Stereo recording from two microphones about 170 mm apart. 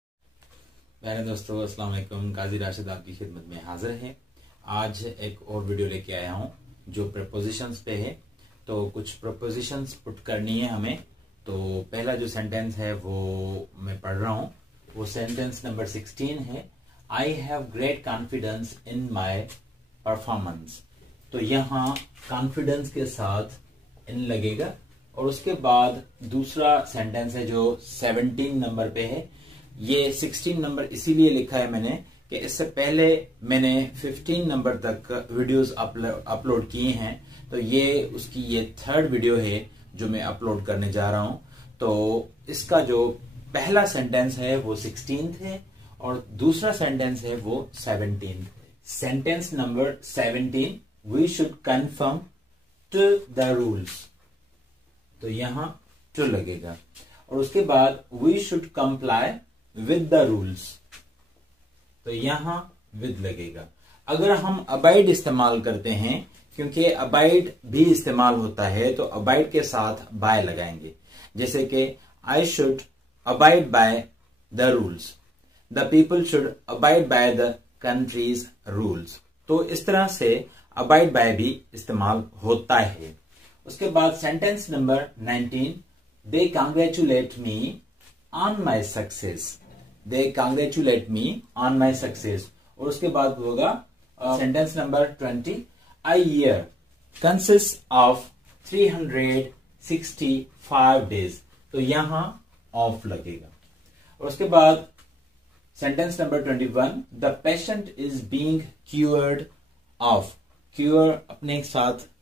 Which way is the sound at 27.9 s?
30° right (ahead or behind).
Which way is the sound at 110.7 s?
20° right (ahead or behind).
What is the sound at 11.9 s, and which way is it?
Speech, 20° right (ahead or behind).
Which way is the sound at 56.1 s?
25° right (ahead or behind).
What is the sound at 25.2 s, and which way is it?
Speech, 20° right (ahead or behind).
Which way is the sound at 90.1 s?
20° right (ahead or behind).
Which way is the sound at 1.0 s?
30° right (ahead or behind).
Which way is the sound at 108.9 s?
35° right (ahead or behind).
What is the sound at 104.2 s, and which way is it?
Speech, 20° right (ahead or behind).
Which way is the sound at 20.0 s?
30° right (ahead or behind).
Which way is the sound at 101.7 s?
15° right (ahead or behind).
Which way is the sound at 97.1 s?
30° right (ahead or behind).